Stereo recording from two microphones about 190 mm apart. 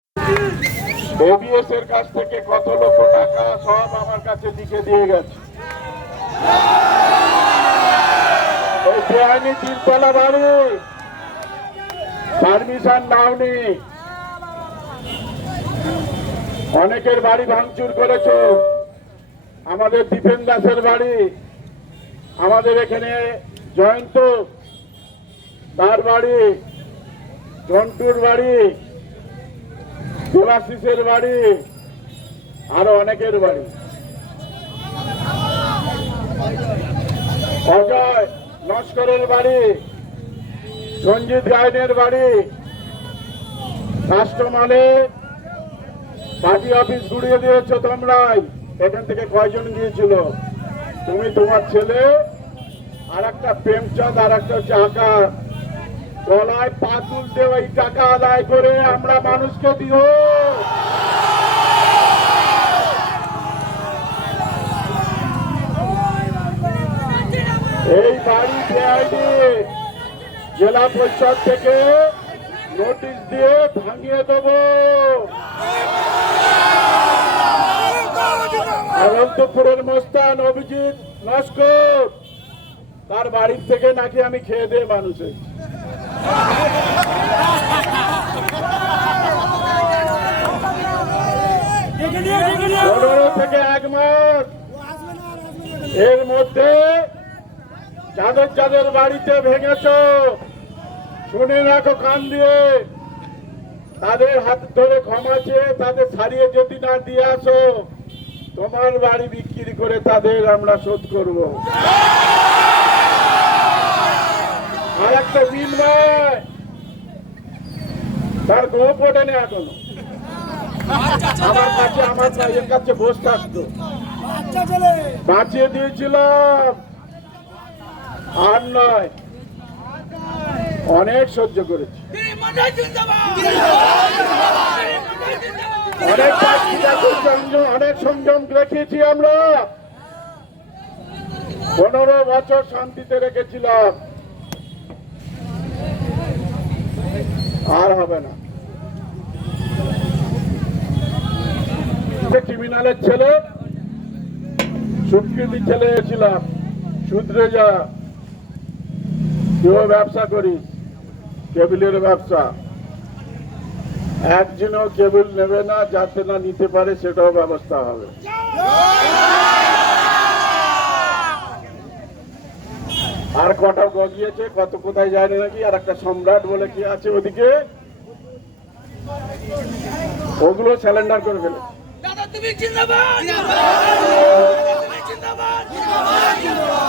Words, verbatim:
OBS এর কাছ থেকে কত লক্ষ টাকা সব আমার কাছে লিখে দিয়ে গেছে। ওই বেআইনি তিনতলা বাড়ি পারমিশন নাওনি, অনেকের বাড়ি ভাঙচুর করেছ। আমাদের দীপেন দাসের বাড়ি, আমাদের এখানে জয়ন্ত তার বাড়ি, ঝন্টুর বাড়ি, দেবাশিসের বাড়ি, আরো অনেকের বাড়ি। অজয় নস্করের বাড়ি, সঞ্জিত গায়নের বাড়ি, কাস্টমারে পার্টি অফিস ঘুরিয়ে দিয়েছ তোমরাই। এখান থেকে কয়জন গিয়েছিল? তুমি, তোমার ছেলে, আর একটা প্রেমচাঁদ, আর একটা হচ্ছে আকাশ। গলায় পা তুলতে ওই টাকা আদায় করে আমরা মানুষকে দিও। এই বাড়ি বেআইনি জেলা পরিষদ থেকে নোটিশ দিয়ে ভাঙিয়ে দেব। অনন্তপুরের মোস্তান অভিজিৎ নস্কর, তার বাড়ির থেকে নাকি আমি খেয়ে দিয়ে মানুষের। পনেরো থেকে এক মাস এর মধ্যে যাদের যাদের বাড়িতে ভেঙেছ শুনে রাখো, কান দিয়ে, তাদের হাত ধরে ক্ষমা চেয়ে তাদের ছাড়িয়ে যদি না দিয়ে আসো, তোমার বাড়ি বিক্রি করে তাদের আমরা শোধ করব। আর একটা বিনিময় তার গোপ ওঠেনি এখনো, আমার কাছে আমার ভাইয়ের কাছে বসে থাকতো, বাঁচিয়ে দিয়েছিলাম। আর নয়, অনেক সহ্য করেছি, অনেক অনেক সংযম রেখেছি আমরা। পনেরো বছর শান্তিতে রেখেছিলাম, আর হবে না। ক্রিমিনালের ছেলে, সুকৃতি ছেলে ছিলাম, শুধরে যা, তুইও ব্যবসা করিস, কেবিলের ব্যবসা। একজনও কেবিল নেবে না, যাতে না নিতে পারে সেটাও ব্যবস্থা হবে। আর কটা গিয়েছে, কত কোথায় যায় নাকি। আর একটা সম্রাট বলে কি আছে ওদিকে, ওগুলো স্যালেন্ডার করে ফেলে।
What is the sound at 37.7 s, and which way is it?
Speech, 50° left (ahead or behind).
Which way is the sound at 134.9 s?
60° left (ahead or behind).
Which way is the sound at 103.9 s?
45° left (ahead or behind).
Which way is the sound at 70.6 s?
50° left (ahead or behind).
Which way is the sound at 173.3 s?
55° left (ahead or behind).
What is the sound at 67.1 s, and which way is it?
Vehicle, 60° left (ahead or behind).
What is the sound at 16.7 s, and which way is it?
A man's voice, 50° left (ahead or behind).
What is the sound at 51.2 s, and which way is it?
Speech, 40° left (ahead or behind).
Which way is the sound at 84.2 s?
55° left (ahead or behind).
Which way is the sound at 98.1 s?
70° left (ahead or behind).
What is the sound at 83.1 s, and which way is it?
Speech, 45° left (ahead or behind).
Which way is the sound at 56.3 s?
45° left (ahead or behind).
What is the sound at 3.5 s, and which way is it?
Speech, 35° left (ahead or behind).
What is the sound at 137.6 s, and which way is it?
A man's voice, 65° left (ahead or behind).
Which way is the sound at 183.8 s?
55° left (ahead or behind).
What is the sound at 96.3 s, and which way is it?
A man's voice, 45° left (ahead or behind).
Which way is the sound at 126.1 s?
50° left (ahead or behind).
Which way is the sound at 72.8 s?
55° left (ahead or behind).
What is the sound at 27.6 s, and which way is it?
Speech, 50° left (ahead or behind).